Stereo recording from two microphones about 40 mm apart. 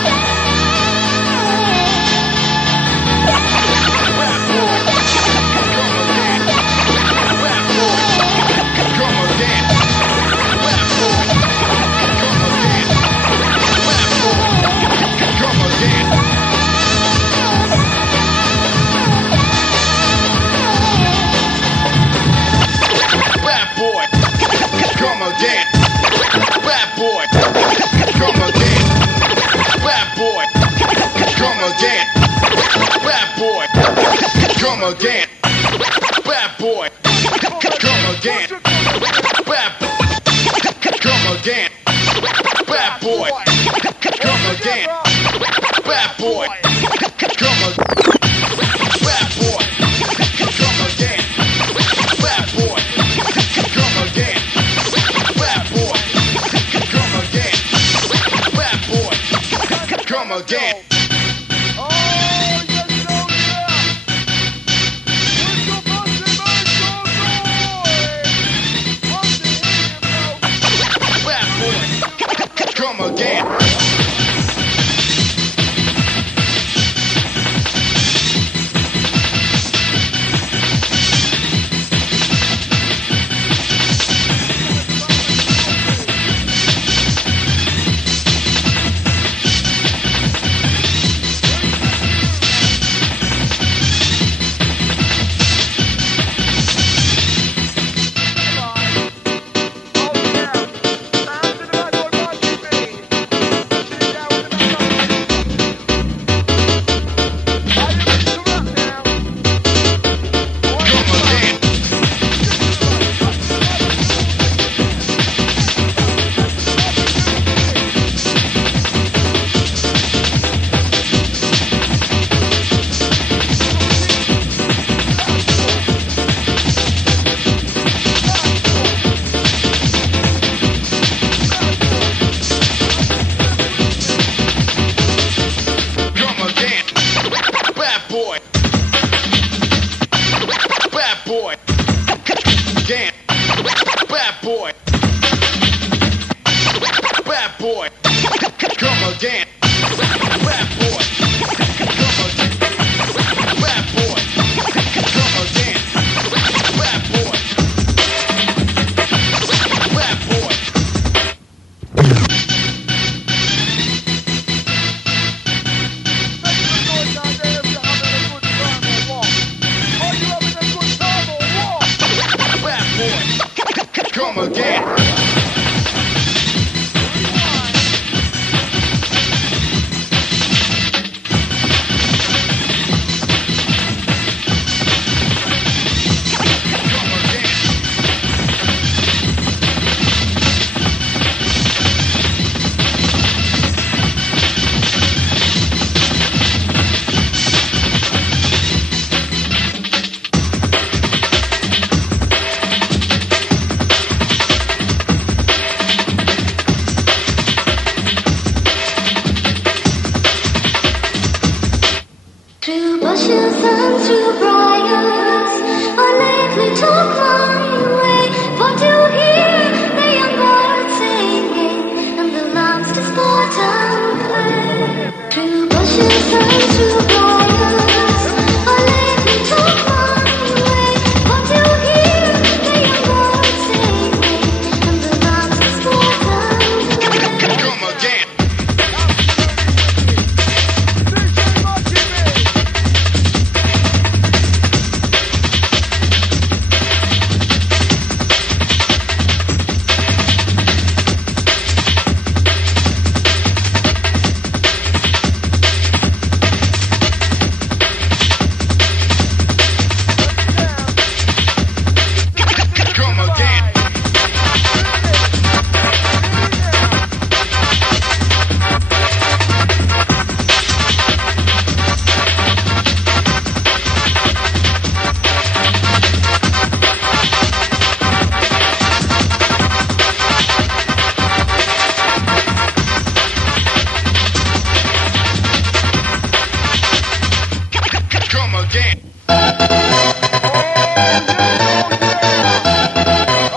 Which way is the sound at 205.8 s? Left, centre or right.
Centre.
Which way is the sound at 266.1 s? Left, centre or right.
Left.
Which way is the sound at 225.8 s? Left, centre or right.
Left.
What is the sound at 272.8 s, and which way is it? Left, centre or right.
Music, left.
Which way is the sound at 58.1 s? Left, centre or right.
Left.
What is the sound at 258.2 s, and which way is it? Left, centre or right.
Music, centre.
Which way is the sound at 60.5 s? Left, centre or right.
Centre.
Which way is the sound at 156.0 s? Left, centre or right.
Left.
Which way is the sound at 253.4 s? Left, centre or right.
Left.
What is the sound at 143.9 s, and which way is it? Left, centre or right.
Music, left.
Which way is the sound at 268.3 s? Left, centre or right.
Left.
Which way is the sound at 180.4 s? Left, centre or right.
Centre.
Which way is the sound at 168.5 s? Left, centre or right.
Left.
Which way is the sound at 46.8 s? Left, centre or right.
Left.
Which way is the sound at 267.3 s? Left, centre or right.
Left.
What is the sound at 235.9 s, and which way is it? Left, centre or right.
Music, left.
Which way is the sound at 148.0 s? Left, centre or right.
Centre.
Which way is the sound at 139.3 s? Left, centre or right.
Centre.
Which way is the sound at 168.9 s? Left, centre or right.
Centre.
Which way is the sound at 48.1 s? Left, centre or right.
Left.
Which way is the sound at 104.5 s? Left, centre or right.
Left.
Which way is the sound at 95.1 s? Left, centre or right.
Centre.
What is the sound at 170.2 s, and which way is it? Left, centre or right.
Music, left.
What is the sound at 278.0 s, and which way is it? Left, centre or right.
Music, left.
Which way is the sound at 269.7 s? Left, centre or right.
Left.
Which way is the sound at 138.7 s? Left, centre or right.
Left.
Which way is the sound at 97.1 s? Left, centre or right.
Left.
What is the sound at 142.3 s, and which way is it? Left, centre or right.
Music, centre.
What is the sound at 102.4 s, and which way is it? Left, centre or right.
Music, centre.